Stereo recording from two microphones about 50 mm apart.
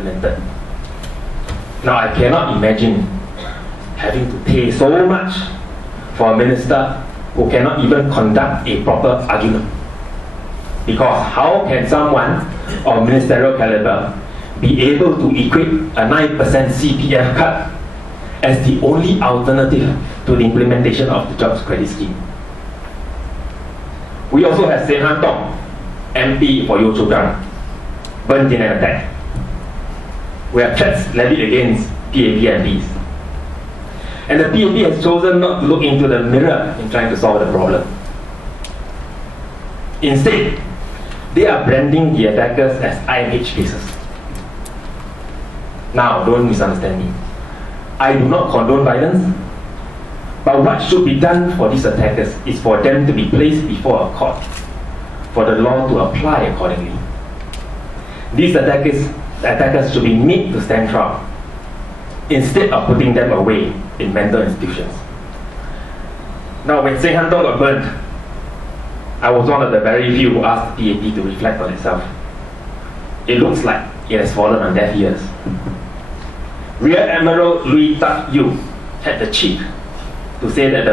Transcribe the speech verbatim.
method. Now I cannot imagine having to pay so much for a minister who cannot even conduct a proper argument. Because how can someone of ministerial caliber be able to equate a nine percent C P F cut as the only alternative to the implementation of the jobs credit scheme? We also have Sen Han Tong, M P for Yio Chu Kang, burnt in an attack. We have threats levied against P A P M Ps. And the P A P has chosen not to look into the mirror in trying to solve the problem. Instead, they are branding the attackers as I M H cases. Now, don't misunderstand me. I do not condone violence, but what should be done for these attackers is for them to be placed before a court, for the law to apply accordingly. These attackers, attackers should be made to stand trial, instead of putting them away in mental institutions. Now, when Sen Han Tong got burnt, I was one of the very few who asked the P A P to reflect on itself. It looks like it has fallen on deaf ears. Rear Admiral Lui Tak Yew had the cheek to say that the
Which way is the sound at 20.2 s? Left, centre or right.
Centre.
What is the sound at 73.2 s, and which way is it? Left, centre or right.
A man's voice, centre.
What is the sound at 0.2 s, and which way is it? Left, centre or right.
A man's voice, centre.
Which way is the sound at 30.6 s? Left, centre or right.
Centre.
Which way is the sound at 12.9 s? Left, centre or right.
Centre.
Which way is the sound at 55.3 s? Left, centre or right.
Centre.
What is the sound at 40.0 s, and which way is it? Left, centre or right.
A man's voice, centre.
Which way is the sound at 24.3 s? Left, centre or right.
Centre.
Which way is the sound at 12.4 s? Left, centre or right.
Left.